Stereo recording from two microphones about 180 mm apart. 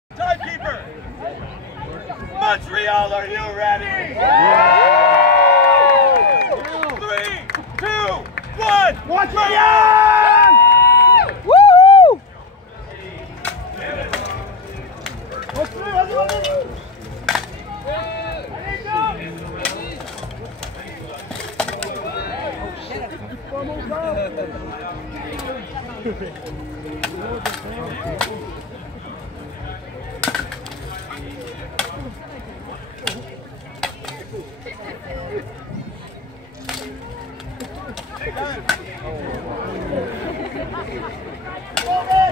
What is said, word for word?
Timekeeper! Montreal, are you ready? Yeah! Three, two, one, Montreal! Woo! Vamos lá!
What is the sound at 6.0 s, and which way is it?
Run, 65° left (ahead or behind).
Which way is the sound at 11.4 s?
30° left (ahead or behind).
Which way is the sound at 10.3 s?
65° left (ahead or behind).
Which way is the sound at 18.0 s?
65° left (ahead or behind).